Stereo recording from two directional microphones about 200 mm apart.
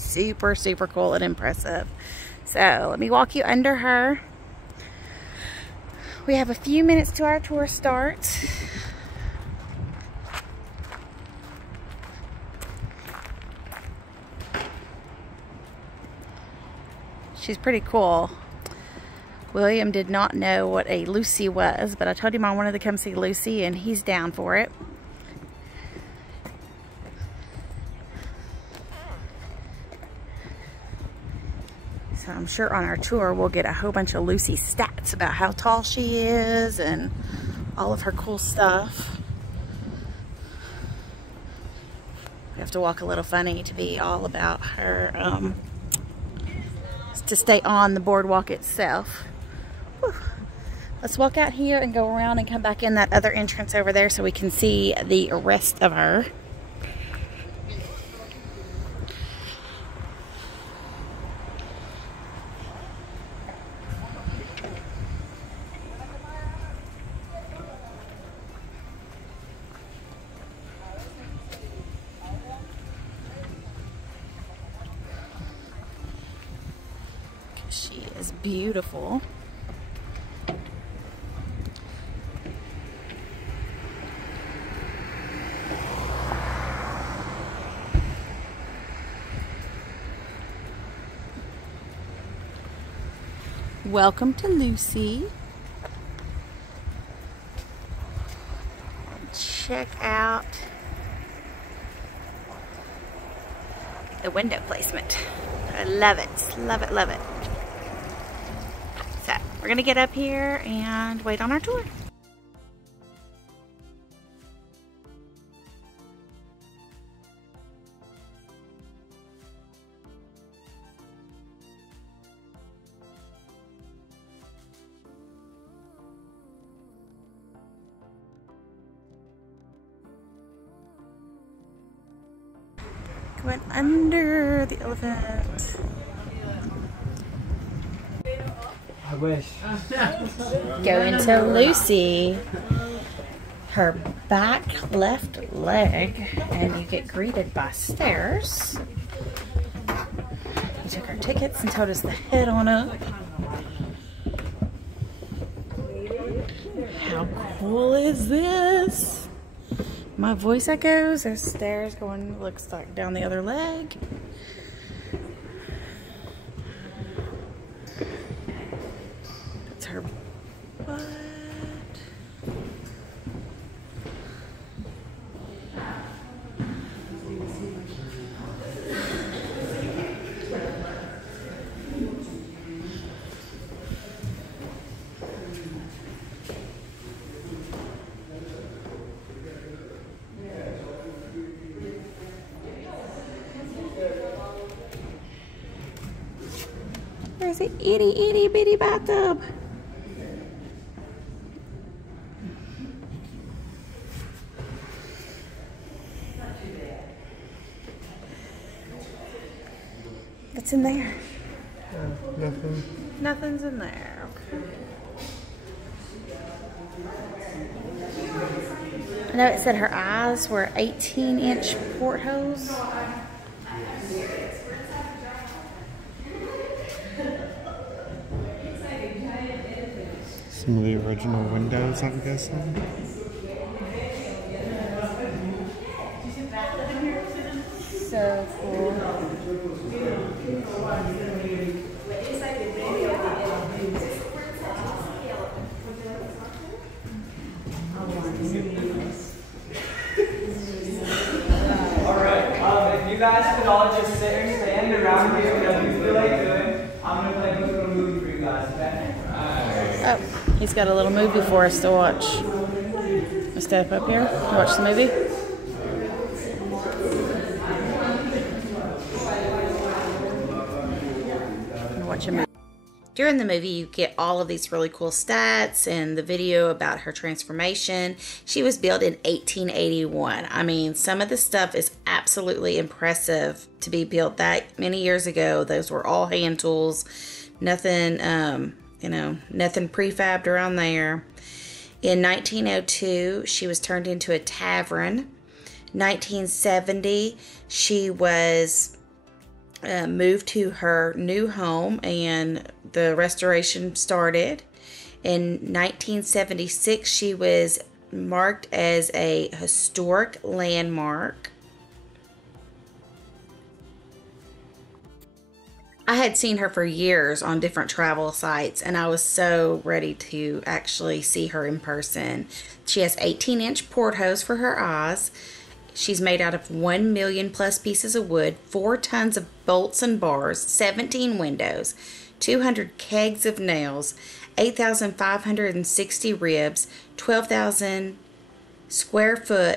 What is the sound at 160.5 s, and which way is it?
A woman's voice, 20° right (ahead or behind).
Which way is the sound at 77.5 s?
25° right (ahead or behind).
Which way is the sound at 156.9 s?
25° right (ahead or behind).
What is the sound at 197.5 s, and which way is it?
A child's voice, 15° right (ahead or behind).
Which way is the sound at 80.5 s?
25° right (ahead or behind).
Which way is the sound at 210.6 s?
15° right (ahead or behind).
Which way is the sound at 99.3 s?
5° right (ahead or behind).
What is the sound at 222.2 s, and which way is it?
A woman's voice, 15° right (ahead or behind).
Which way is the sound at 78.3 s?
25° right (ahead or behind).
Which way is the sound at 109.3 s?
5° right (ahead or behind).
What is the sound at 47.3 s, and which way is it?
A woman's voice, 20° right (ahead or behind).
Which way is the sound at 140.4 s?
15° right (ahead or behind).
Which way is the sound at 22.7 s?
10° right (ahead or behind).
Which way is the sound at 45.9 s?
30° right (ahead or behind).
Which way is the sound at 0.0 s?
15° right (ahead or behind).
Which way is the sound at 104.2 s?
5° right (ahead or behind).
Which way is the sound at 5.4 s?
5° right (ahead or behind).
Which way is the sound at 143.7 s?
30° right (ahead or behind).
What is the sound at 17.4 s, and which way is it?
Speech, 5° right (ahead or behind).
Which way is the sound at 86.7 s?
15° right (ahead or behind).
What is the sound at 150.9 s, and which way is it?
A woman's voice, 20° right (ahead or behind).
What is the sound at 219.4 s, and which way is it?
A woman's voice, 10° right (ahead or behind).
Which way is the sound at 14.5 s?
40° left (ahead or behind).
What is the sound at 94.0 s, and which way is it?
Speech, 25° right (ahead or behind).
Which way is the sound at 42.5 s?
20° right (ahead or behind).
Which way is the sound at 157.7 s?
30° right (ahead or behind).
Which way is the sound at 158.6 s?
30° right (ahead or behind).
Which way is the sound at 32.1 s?
10° right (ahead or behind).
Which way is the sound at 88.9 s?
50° right (ahead or behind).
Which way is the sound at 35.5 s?
15° right (ahead or behind).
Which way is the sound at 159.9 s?
35° right (ahead or behind).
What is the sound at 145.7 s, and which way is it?
Speech, 15° right (ahead or behind).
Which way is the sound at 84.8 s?
50° left (ahead or behind).